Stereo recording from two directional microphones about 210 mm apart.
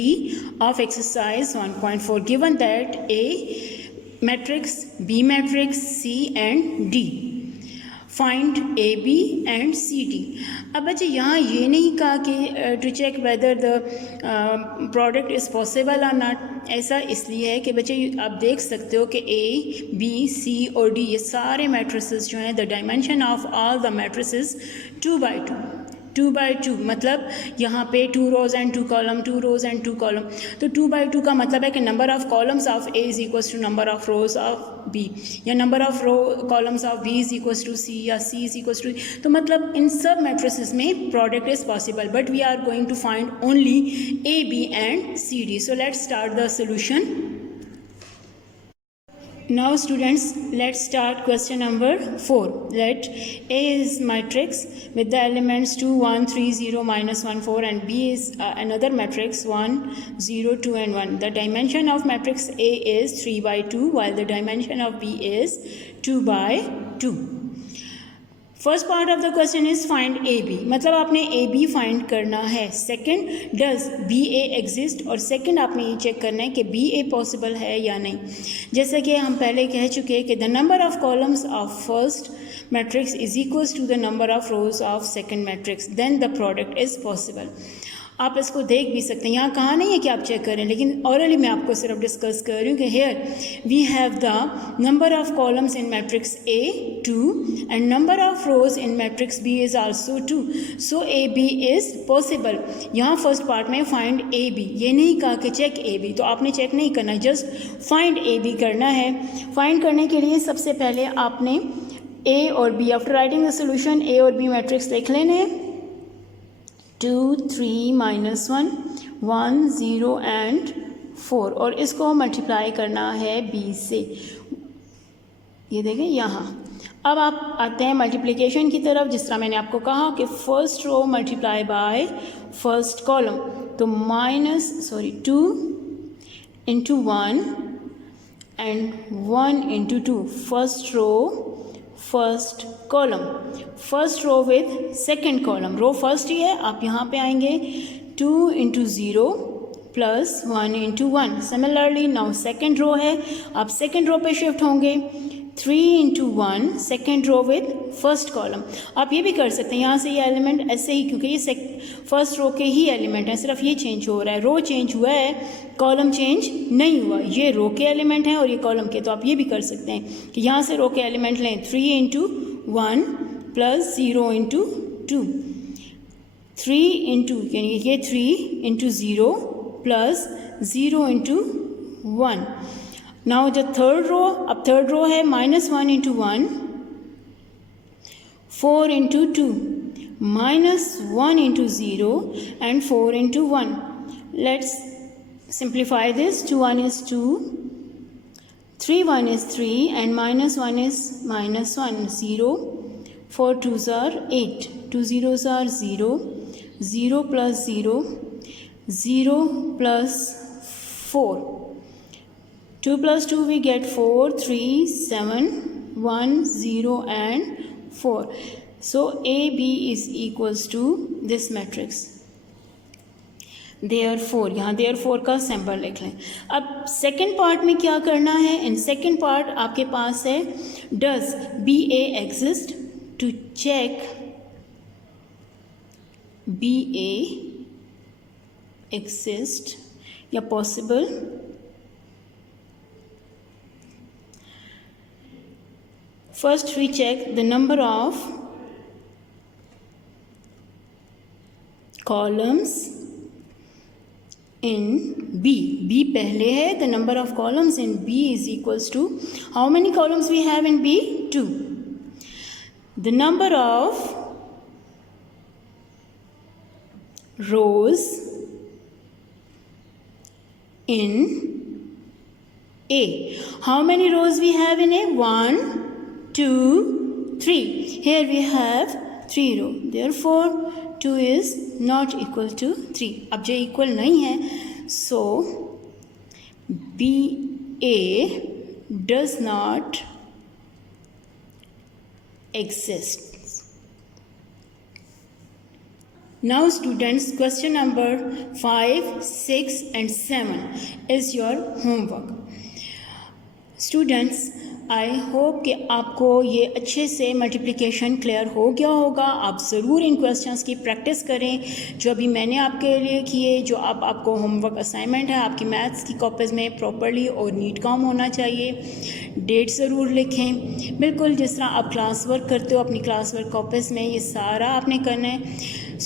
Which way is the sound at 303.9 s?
40° left (ahead or behind).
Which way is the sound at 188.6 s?
30° left (ahead or behind).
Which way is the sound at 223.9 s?
25° left (ahead or behind).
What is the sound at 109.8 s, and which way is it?
A woman's voice, 20° left (ahead or behind).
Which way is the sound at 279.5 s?
30° left (ahead or behind).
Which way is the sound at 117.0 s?
15° left (ahead or behind).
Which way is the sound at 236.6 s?
30° left (ahead or behind).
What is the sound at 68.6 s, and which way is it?
A woman's voice, 35° left (ahead or behind).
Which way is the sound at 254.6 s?
25° left (ahead or behind).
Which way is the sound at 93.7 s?
35° left (ahead or behind).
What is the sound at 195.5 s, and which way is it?
A woman's voice, 30° left (ahead or behind).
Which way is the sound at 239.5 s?
30° left (ahead or behind).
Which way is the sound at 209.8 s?
25° left (ahead or behind).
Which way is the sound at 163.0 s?
30° left (ahead or behind).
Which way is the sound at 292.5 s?
30° left (ahead or behind).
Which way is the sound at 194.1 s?
30° left (ahead or behind).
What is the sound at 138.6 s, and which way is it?
A woman's voice, 25° left (ahead or behind).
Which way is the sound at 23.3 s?
35° left (ahead or behind).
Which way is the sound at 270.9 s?
30° left (ahead or behind).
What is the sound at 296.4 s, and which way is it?
A woman's voice, 35° left (ahead or behind).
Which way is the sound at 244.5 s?
30° left (ahead or behind).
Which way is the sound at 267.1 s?
30° left (ahead or behind).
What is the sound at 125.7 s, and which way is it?
A woman's voice, 20° left (ahead or behind).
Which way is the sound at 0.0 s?
35° left (ahead or behind).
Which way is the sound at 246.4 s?
30° left (ahead or behind).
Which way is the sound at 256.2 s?
35° left (ahead or behind).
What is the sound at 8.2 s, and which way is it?
Speech, 40° left (ahead or behind).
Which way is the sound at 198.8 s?
25° left (ahead or behind).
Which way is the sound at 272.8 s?
30° left (ahead or behind).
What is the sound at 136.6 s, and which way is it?
A woman's voice, 25° left (ahead or behind).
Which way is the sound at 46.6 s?
40° left (ahead or behind).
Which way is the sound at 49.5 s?
35° left (ahead or behind).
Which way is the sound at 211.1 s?
20° left (ahead or behind).